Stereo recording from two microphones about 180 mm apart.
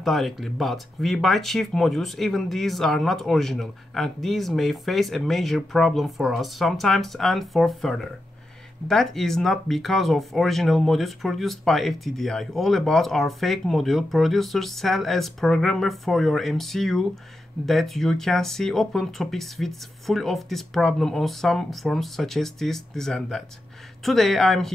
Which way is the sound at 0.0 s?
Centre (ahead or behind).